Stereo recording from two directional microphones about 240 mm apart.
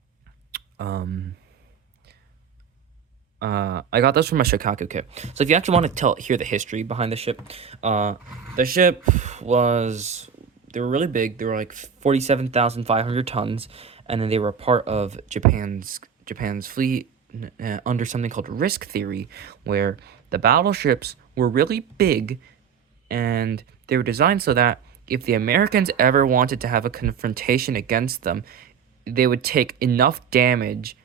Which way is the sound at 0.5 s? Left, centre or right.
Right.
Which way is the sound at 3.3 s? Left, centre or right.
Right.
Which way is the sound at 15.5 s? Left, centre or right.
Right.